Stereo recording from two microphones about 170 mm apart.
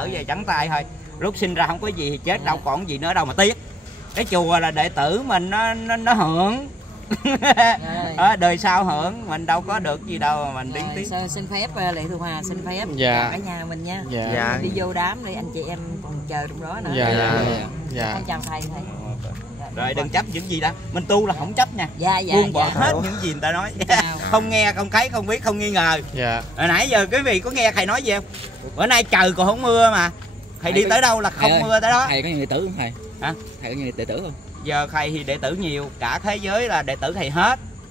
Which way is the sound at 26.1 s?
20° right (ahead or behind).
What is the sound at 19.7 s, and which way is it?
A man's voice, 20° left (ahead or behind).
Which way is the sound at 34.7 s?
5° right (ahead or behind).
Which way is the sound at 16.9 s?
25° right (ahead or behind).